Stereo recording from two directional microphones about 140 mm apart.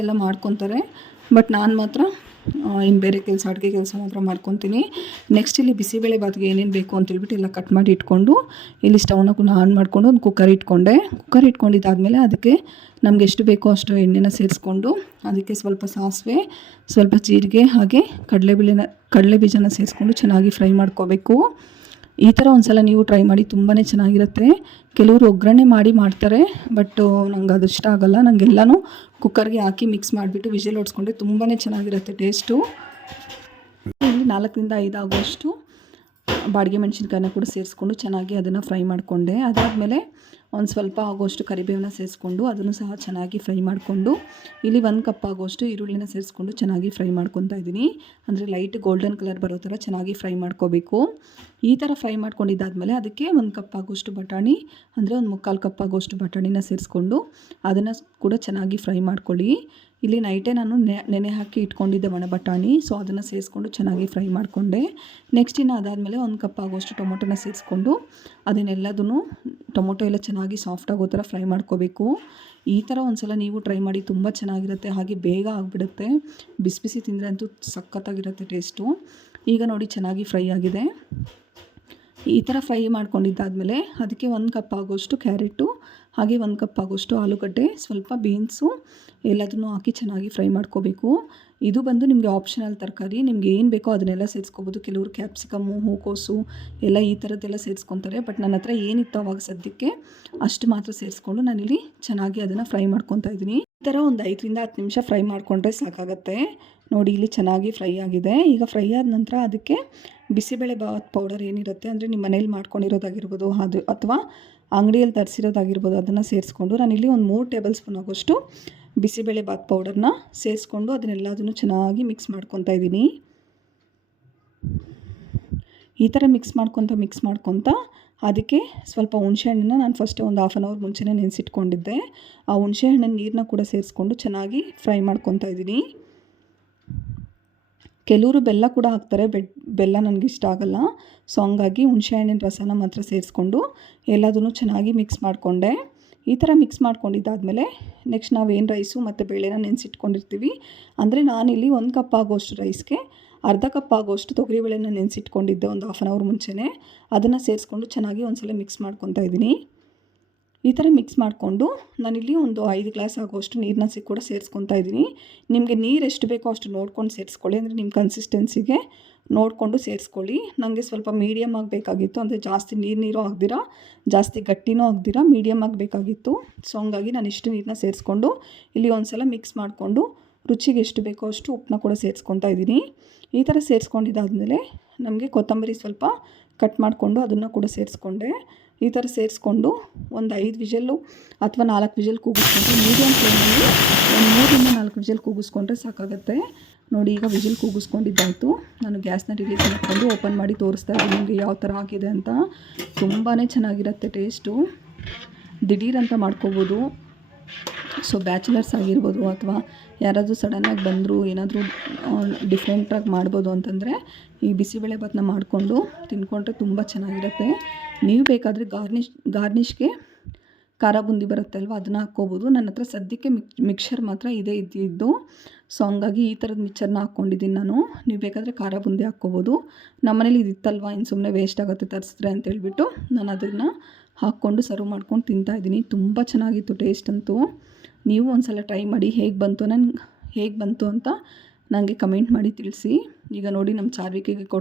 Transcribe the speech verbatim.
ಎಲ್ಲ ಮಾಡ್ಕೊತಾರೆ. ಬಟ್ ನಾನು ಮಾತ್ರ ಇನ್ನು ಬೇರೆ ಕೆಲಸ ಅಡುಗೆ ಕೆಲಸ ಮಾತ್ರ ಮಾಡ್ಕೊತೀನಿ. ನೆಕ್ಸ್ಟ್ ಇಲ್ಲಿ ಬಿಸಿಬೇಳೆ ಬಾತ್ಗೆ ಏನೇನು ಬೇಕು ಅಂತೇಳ್ಬಿಟ್ಟು ಎಲ್ಲ ಕಟ್ ಮಾಡಿ ಇಟ್ಕೊಂಡು ಇಲ್ಲಿ ಸ್ಟವ್ನ ಕೂಡ ಆನ್ ಮಾಡಿಕೊಂಡು ಒಂದು ಕುಕ್ಕರ್ ಇಟ್ಕೊಂಡೆ. ಕುಕ್ಕರ್ ಇಟ್ಕೊಂಡಿದ್ದಾದಮೇಲೆ ಅದಕ್ಕೆ ನಮ್ಗೆ ಎಷ್ಟು ಬೇಕೋ ಅಷ್ಟು ಎಣ್ಣೆನ ಸೇರಿಸ್ಕೊಂಡು ಅದಕ್ಕೆ ಸ್ವಲ್ಪ ಸಾಸಿವೆ, ಸ್ವಲ್ಪ ಜೀರಿಗೆ ಹಾಗೆ ಕಡಲೆಬೇಳೆನ ಕಡಲೆ ಬೀಜನ ಸೇರಿಸ್ಕೊಂಡು ಚೆನ್ನಾಗಿ ಫ್ರೈ ಮಾಡ್ಕೋಬೇಕು. ಈ ಥರ ಒಂದು ಸಲ ನೀವು ಟ್ರೈ ಮಾಡಿ, ತುಂಬಾ ಚೆನ್ನಾಗಿರುತ್ತೆ. ಕೆಲವರು ಒಗ್ಗರಣೆ ಮಾಡಿ ಮಾಡ್ತಾರೆ, ಬಟ್ ನಂಗೆ ಅದು ಇಷ್ಟ ಆಗೋಲ್ಲ. ನನಗೆಲ್ಲನೂ ಕುಕ್ಕರ್ಗೆ ಹಾಕಿ ಮಿಕ್ಸ್ ಮಾಡಿಬಿಟ್ಟು ವಿಜಿಲ್ ಹೊಡ್ಸ್ಕೊಂಡ್ರೆ ತುಂಬಾ ಚೆನ್ನಾಗಿರುತ್ತೆ ಟೇಸ್ಟು. ಇಲ್ಲಿ ನಾಲ್ಕರಿಂದ ಐದು ಆಗುವಷ್ಟು ಬಾಡಿಗೆ ಮೆಣಸಿನ್ಕಾಯಿನ ಕೂಡ ಸೇರಿಸ್ಕೊಂಡು ಚೆನ್ನಾಗಿ ಅದನ್ನು ಫ್ರೈ ಮಾಡಿಕೊಂಡೆ. ಅದಾದಮೇಲೆ ಒಂದು ಸ್ವಲ್ಪ ಆಗುವಷ್ಟು ಕರಿಬೇವನ್ನ ಸೇರಿಸ್ಕೊಂಡು ಅದನ್ನು ಸಹ ಚೆನ್ನಾಗಿ ಫ್ರೈ ಮಾಡಿಕೊಂಡು ಇಲ್ಲಿ ಒಂದು ಕಪ್ ಆಗುವಷ್ಟು ಈರುಳ್ಳಿನ ಸೇರಿಸ್ಕೊಂಡು ಚೆನ್ನಾಗಿ ಫ್ರೈ ಮಾಡ್ಕೊತಾ ಇದ್ದೀನಿ. ಅಂದರೆ ಲೈಟ್ ಗೋಲ್ಡನ್ ಕಲರ್ ಬರೋ ಥರ ಚೆನ್ನಾಗಿ ಫ್ರೈ ಮಾಡ್ಕೋಬೇಕು. ಈ ಥರ ಫ್ರೈ ಮಾಡ್ಕೊಂಡಿದ್ದಾದಮೇಲೆ ಅದಕ್ಕೆ ಒಂದು ಕಪ್ ಆಗುವಷ್ಟು ಬಟಾಣಿ, ಅಂದರೆ ಒಂದು ಮುಕ್ಕಾಲು ಕಪ್ ಆಗುವಷ್ಟು ಬಟಾಣಿನ ಸೇರಿಸ್ಕೊಂಡು ಅದನ್ನು ಕೂಡ ಚೆನ್ನಾಗಿ ಫ್ರೈ ಮಾಡ್ಕೊಳ್ಳಿ. ಇಲ್ಲಿ ನೈಟೇ ನಾನು ನೆನೆ ಹಾಕಿ ಇಟ್ಕೊಂಡಿದ್ದೆ ಒಣ ಬಟಾಣಿ, ಸೊ ಅದನ್ನು ಸೇರಿಸ್ಕೊಂಡು ಚೆನ್ನಾಗಿ ಫ್ರೈ ಮಾಡಿಕೊಂಡೆ. ನೆಕ್ಸ್ಟ್ ಇನ್ನು ಅದಾದಮೇಲೆ ಒಂದು ಕಪ್ ಆಗುವಷ್ಟು ಟೊಮೊಟೊನ ಸೇರಿಸ್ಕೊಂಡು ಅದನ್ನೆಲ್ಲದೂ ಟೊಮೊಟೊ ಎಲ್ಲ ಚೆನ್ನಾಗಿ ಸಾಫ್ಟ್ ಆಗೋ ಥರ ಫ್ರೈ ಮಾಡ್ಕೋಬೇಕು. ಈ ಥರ ಒಂದು ಸಲ ನೀವು ಟ್ರೈ ಮಾಡಿ, ತುಂಬ ಚೆನ್ನಾಗಿರುತ್ತೆ. ಹಾಗೆ ಬೇಗ ಆಗಿಬಿಡುತ್ತೆ. ಬಿಸಿ ಬಿಸಿ ತಿಂದರೆ ಅಂತೂ ಸಖತ್ತಾಗಿರುತ್ತೆ ಟೇಸ್ಟು. ಈಗ ನೋಡಿ ಚೆನ್ನಾಗಿ ಫ್ರೈ ಆಗಿದೆ. ಈ ಥರ ಫ್ರೈ ಮಾಡ್ಕೊಂಡಿದ್ದಾದಮೇಲೆ ಅದಕ್ಕೆ ಒಂದು ಕಪ್ ಆಗೋಷ್ಟು ಕ್ಯಾರೆಟು ಹಾಗೆ ಒಂದು ಕಪ್ ಆಗೋಷ್ಟು ಆಲೂಗಡ್ಡೆ, ಸ್ವಲ್ಪ ಬೀನ್ಸು ಎಲ್ಲದನ್ನು ಹಾಕಿ ಚೆನ್ನಾಗಿ ಫ್ರೈ ಮಾಡ್ಕೋಬೇಕು. ಇದು ಬಂದು ನಿಮಗೆ ಆಪ್ಷನಲ್ ತರಕಾರಿ, ನಿಮ್ಗೆ ಏನು ಬೇಕೋ ಅದನ್ನೆಲ್ಲ ಸೇರಿಸ್ಕೋಬೋದು. ಕೆಲವರು ಕ್ಯಾಪ್ಸಿಕಮ್ಮು, ಹೂಕೋಸು ಎಲ್ಲ ಈ ಥರದ್ದೆಲ್ಲ ಸೇರಿಸ್ಕೊತಾರೆ. ಬಟ್ ನನ್ನ ಹತ್ರ ಏನಿತ್ತು ಅವಾಗ ಸದ್ಯಕ್ಕೆ ಅಷ್ಟು ಮಾತ್ರ ಸೇರಿಸ್ಕೊಂಡು ನಾನಿಲ್ಲಿ ಚೆನ್ನಾಗಿ ಅದನ್ನು ಫ್ರೈ ಮಾಡ್ಕೊತಾ ಇದ್ದೀನಿ. ಈ ಥರ ಒಂದು ಐದರಿಂದ ಹತ್ತು ನಿಮಿಷ ಫ್ರೈ ಮಾಡಿಕೊಂಡ್ರೆ ಸಾಕಾಗುತ್ತೆ. ನೋಡಿ ಇಲ್ಲಿ ಚೆನ್ನಾಗಿ ಫ್ರೈ ಆಗಿದೆ. ಈಗ ಫ್ರೈ ಆದ ನಂತರ ಅದಕ್ಕೆ ಬಿಸಿಬೇಳೆ ಬಾತ್ ಪೌಡರ್ ಏನಿರುತ್ತೆ, ಅಂದರೆ ನಿಮ್ಮ ಮನೇಲಿ ಮಾಡ್ಕೊಂಡಿರೋದಾಗಿರ್ಬೋದು ಅದು ಅಥವಾ ಅಂಗಡಿಯಲ್ಲಿ ತರಿಸಿರೋದಾಗಿರ್ಬೋದು, ಅದನ್ನು ಸೇರಿಸ್ಕೊಂಡು ನಾನಿಲ್ಲಿ ಒಂದು ಮೂರು ಟೇಬಲ್ ಸ್ಪೂನ್ ಆಗೋಷ್ಟು ಬಿಸಿಬೇಳೆ ಬಾತ್ ಪೌಡರ್ನ ಸೇರಿಸ್ಕೊಂಡು ಅದನ್ನೆಲ್ಲದನ್ನು ಚೆನ್ನಾಗಿ ಮಿಕ್ಸ್ ಮಾಡ್ಕೊತಾ ಇದ್ದೀನಿ. ಈ ಥರ ಮಿಕ್ಸ್ ಮಾಡ್ಕೊತ ಮಿಕ್ಸ್ ಮಾಡ್ಕೊತ ಅದಕ್ಕೆ ಸ್ವಲ್ಪ ಹುಣಸೆಹಣ್ಣನ್ನು ನಾನು ಫಸ್ಟ್ ಒಂದು ಹಾಫ್ ಆನ್ ಅವರ್ ಮುಂಚೆನೇ ನೆನೆಸಿಟ್ಕೊಂಡಿದ್ದೆ. ಆ ಹುಣಸೆಹಣ್ಣಿನ ನೀರನ್ನ ಕೂಡ ಸೇರಿಸ್ಕೊಂಡು ಚೆನ್ನಾಗಿ ಫ್ರೈ ಮಾಡ್ಕೊತಾ ಇದ್ದೀನಿ. ಕೆಲವರು ಬೆಲ್ಲ ಕೂಡ ಹಾಕ್ತಾರೆ, ಬೆಡ್ ಬೆಲ್ಲ ನನಗೆ ಇಷ್ಟ ಆಗೋಲ್ಲ. ಸೊ ಹಂಗಾಗಿ ಹುಣಸೆಹಣ್ಣಿನ ರಸನ ಮಾತ್ರ ಸೇರಿಸ್ಕೊಂಡು ಎಲ್ಲದನ್ನು ಚೆನ್ನಾಗಿ ಮಿಕ್ಸ್ ಮಾಡಿಕೊಂಡೆ. ಈ ಥರ ಮಿಕ್ಸ್ ಮಾಡ್ಕೊಂಡಿದ್ದಾದಮೇಲೆ ನೆಕ್ಸ್ಟ್ ನಾವೇನು ರೈಸು ಮತ್ತು ಬೇಳೆನ ನೆನೆಸಿಟ್ಕೊಂಡಿರ್ತೀವಿ, ಅಂದರೆ ನಾನಿಲ್ಲಿ ಒಂದು ಕಪ್ ಆಗೋಷ್ಟು ರೈಸ್ಗೆ ಅರ್ಧ ಕಪ್ ಆಗೋಷ್ಟು ತೊಗರಿಬೇಳೆನ ನೆನೆಸಿಟ್ಕೊಂಡಿದ್ದೆ ಒಂದು ಹಾಫ್ ಆನ್ ಅವರ್ ಮುಂಚೆನೇ. ಅದನ್ನು ಸೇರಿಸ್ಕೊಂಡು ಚೆನ್ನಾಗಿ ಒಂದು ಸಲ ಮಿಕ್ಸ್ ಮಾಡ್ಕೊತಾ ಇದ್ದೀನಿ. ಈ ಥರ ಮಿಕ್ಸ್ ಮಾಡಿಕೊಂಡು ನಾನಿಲ್ಲಿ ಒಂದು ಐದು ಗ್ಲಾಸ್ ಆಗೋಷ್ಟು ನೀರನ್ನ ಸಿ ಕೂಡ ಸೇರಿಸ್ಕೊತಾ ಇದ್ದೀನಿ. ನಿಮಗೆ ನೀರು ಎಷ್ಟು ಬೇಕೋ ಅಷ್ಟು ನೋಡ್ಕೊಂಡು ಸೇರಿಸ್ಕೊಳ್ಳಿ, ಅಂದರೆ ನಿಮ್ಮ ಕನ್ಸಿಸ್ಟೆನ್ಸಿಗೆ ನೋಡಿಕೊಂಡು ಸೇರಿಸ್ಕೊಳ್ಳಿ. ನನಗೆ ಸ್ವಲ್ಪ ಮೀಡಿಯಮ್ ಆಗಬೇಕಾಗಿತ್ತು, ಅಂದರೆ ಜಾಸ್ತಿ ನೀರು ನೀರು ಆಗದಿರ ಜಾಸ್ತಿ ಗಟ್ಟಿನೂ ಆಗದಿರ ಮೀಡಿಯಮ್ ಆಗಬೇಕಾಗಿತ್ತು. ಸೊ ಹಂಗಾಗಿ ನಾನು ಇಷ್ಟು ನೀರನ್ನ ಸೇರಿಸ್ಕೊಂಡು ಇಲ್ಲಿ ಒಂದು ಸಲ ಮಿಕ್ಸ್ ಮಾಡಿಕೊಂಡು ರುಚಿಗೆ ಎಷ್ಟು ಬೇಕೋ ಅಷ್ಟು ಉಪ್ಪನ್ನ ಕೂಡ ಸೇರಿಸ್ಕೊತಾ ಇದ್ದೀನಿ. ಈ ಥರ ಸೇರಿಸ್ಕೊಂಡಿದ್ದಾದಮೇಲೆ ನಮಗೆ ಕೊತ್ತಂಬರಿ ಸ್ವಲ್ಪ ಕಟ್ ಮಾಡಿಕೊಂಡು ಅದನ್ನು ಕೂಡ ಸೇರಿಸ್ಕೊಂಡೆ. ಈ ಥರ ಸೇರಿಸ್ಕೊಂಡು ಒಂದು ಐದು ವಿಜಲ್ಲು ಅಥವಾ ನಾಲ್ಕು ವಿಜಲ್ ಕೂಗಿಸ್ಕೊಂಡ್ರೆ, ಮೀಡಿಯಮ್ ಫ್ಲೇಮಲ್ಲಿ ಒಂದು ಮೂರರಿಂದ ನಾಲ್ಕು ವಿಜಲ್ ಕೂಗಿಸ್ಕೊಂಡ್ರೆ ಸಾಕಾಗುತ್ತೆ. ನೋಡಿ ಈಗ ವಿಜಿಲ್ ಕೂಗಿಸ್ಕೊಂಡಿದ್ದಾಯಿತು. ನಾನು ಗ್ಯಾಸ್ನ ರಿಲೀಸ್ ಮಾಡಿಕೊಂಡು ಓಪನ್ ಮಾಡಿ ತೋರಿಸ್ತಾ ಇದ್ದೀನಿ ನಿಮಗೆ ಯಾವ ಥರ ಆಗಿದೆ ಅಂತ. ತುಂಬಾ ಚೆನ್ನಾಗಿರುತ್ತೆ ಟೇಸ್ಟು, ದಿಢೀರಂತ ಮಾಡ್ಕೋಬೋದು. ಸೊ ಬ್ಯಾಚುಲರ್ಸ್ ಆಗಿರ್ಬೋದು ಅಥವಾ ಯಾರಾದರೂ ಸಡನ್ನಾಗಿ ಬಂದರು ಏನಾದರೂ ಡಿಫ್ರೆಂಟಾಗಿ ಮಾಡ್ಬೋದು ಅಂತಂದರೆ ಈ ಬಿಸಿಬೇಳೆ ಭಾತನ್ನ ಮಾಡಿಕೊಂಡು ತಿಂದ್ಕೊಂಡ್ರೆ ತುಂಬ ಚೆನ್ನಾಗಿರುತ್ತೆ. ನೀವು ಬೇಕಾದರೆ ಗಾರ್ನಿಷ್ ಗಾರ್ನಿಷ್ಗೆ ಖಾರ ಬುಂದಿ ಬರುತ್ತೆ ಅಲ್ವ, ಅದನ್ನು ಹಾಕ್ಕೋಬೋದು. ನನ್ನ ಹತ್ರ ಸದ್ಯಕ್ಕೆ ಮಿಕ್ ಮಿಕ್ಸರ್ ಮಾತ್ರ ಇದೇ ಇದ್ದಿದ್ದು. ಸೊ ಹಂಗಾಗಿ ಈ ಥರದ ಮಿಕ್ಸರ್ನ ಹಾಕ್ಕೊಂಡಿದ್ದೀನಿ ನಾನು. ನೀವು ಬೇಕಾದರೆ ಖಾರ ಬುಂದಿ ಹಾಕ್ಕೋಬೋದು. ನಮ್ಮ ಮನೇಲಿ ಇದಿತ್ತಲ್ವ, ಇನ್ನು ಸುಮ್ಮನೆ ವೇಸ್ಟ್ ಆಗುತ್ತೆ ತರಿಸಿದ್ರೆ ಅಂತೇಳ್ಬಿಟ್ಟು ನಾನು ಅದನ್ನು ಹಾಕ್ಕೊಂಡು ಸರ್ವ್ ಮಾಡ್ಕೊಂಡು ತಿಂತಾಯಿದ್ದೀನಿ. ತುಂಬ ಚೆನ್ನಾಗಿತ್ತು ಟೇಸ್ಟ್ ಅಂತೂ. ನೀವು ಒಂದು ಸಲ ಟ್ರೈ ಮಾಡಿ, ಹೇಗೆ ಬಂತು ನನ್ಗೆ ಹೇಗೆ ಬಂತು ಅಂತ ನನಗೆ ಕಮೆಂಟ್ ಮಾಡಿ ತಿಳಿಸಿ. ಈಗ ನೋಡಿ ನಮ್ಮ ಚಾರ್ವಿಕೆಗೆ ಕೊಟ್ಟು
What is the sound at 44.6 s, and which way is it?
Speech, 40° right (ahead or behind).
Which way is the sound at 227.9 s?
35° right (ahead or behind).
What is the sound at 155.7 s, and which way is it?
Speech, 40° right (ahead or behind).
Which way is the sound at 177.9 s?
35° right (ahead or behind).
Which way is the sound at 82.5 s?
40° right (ahead or behind).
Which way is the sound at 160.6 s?
40° right (ahead or behind).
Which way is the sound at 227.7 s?
25° right (ahead or behind).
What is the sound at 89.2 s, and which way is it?
Speech, 45° right (ahead or behind).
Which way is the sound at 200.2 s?
40° right (ahead or behind).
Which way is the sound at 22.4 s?
50° right (ahead or behind).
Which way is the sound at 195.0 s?
25° right (ahead or behind).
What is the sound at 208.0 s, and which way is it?
A woman's voice, 40° right (ahead or behind).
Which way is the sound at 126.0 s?
45° right (ahead or behind).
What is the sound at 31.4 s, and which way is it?
Speech, 55° right (ahead or behind).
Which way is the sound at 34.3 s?
45° right (ahead or behind).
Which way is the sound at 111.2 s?
45° right (ahead or behind).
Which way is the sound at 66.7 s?
45° right (ahead or behind).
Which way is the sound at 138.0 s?
40° right (ahead or behind).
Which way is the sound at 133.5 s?
40° right (ahead or behind).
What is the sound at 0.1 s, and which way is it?
A woman's voice, 55° right (ahead or behind).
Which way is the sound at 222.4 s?
40° right (ahead or behind).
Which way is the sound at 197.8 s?
35° right (ahead or behind).